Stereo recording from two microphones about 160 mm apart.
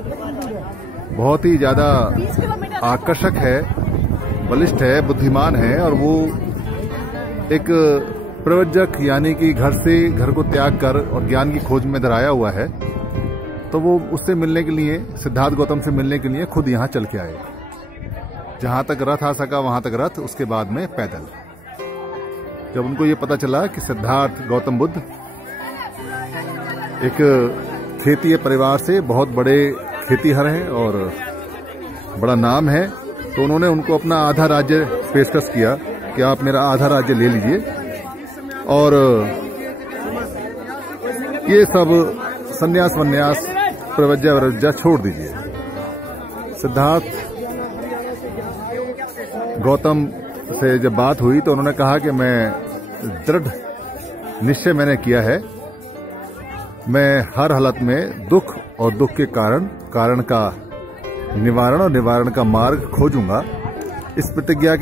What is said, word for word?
बहुत ही ज्यादा आकर्षक है, बलिष्ठ है, बुद्धिमान है और वो एक प्रवज्जक यानी कि घर से घर को त्याग कर और ज्ञान की खोज में इधर आया हुआ है। तो वो उससे मिलने के लिए, सिद्धार्थ गौतम से मिलने के लिए खुद यहाँ चल के आए। जहां तक रथ आ सका वहां तक रथ, उसके बाद में पैदल। जब उनको ये पता चला कि सिद्धार्थ गौतम बुद्ध एक खेती परिवार से बहुत बड़े खेतीहर हैं और बड़ा नाम है, तो उन्होंने उनको अपना आधा राज्य पेशकश किया कि आप मेरा आधा राज्य ले लीजिए। और ये सब संन्यास वन्यास प्रवज्जा वरज्जा छोड़ दीजिए। सिद्धार्थ गौतम से जब बात हुई तो उन्होंने कहा कि मैं दृढ़ निश्चय मैंने किया है, मैं हर हालत में दुख और दुख के कारण कारण का निवारण और निवारण का मार्ग खोजूंगा। इस प्रतिज्ञा के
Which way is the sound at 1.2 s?
10° right (ahead or behind).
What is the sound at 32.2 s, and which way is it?
A man's voice, 10° right (ahead or behind).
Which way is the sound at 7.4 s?
10° right (ahead or behind).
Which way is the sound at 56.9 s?
10° right (ahead or behind).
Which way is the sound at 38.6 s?
10° right (ahead or behind).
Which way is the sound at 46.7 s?
15° right (ahead or behind).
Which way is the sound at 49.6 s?
10° right (ahead or behind).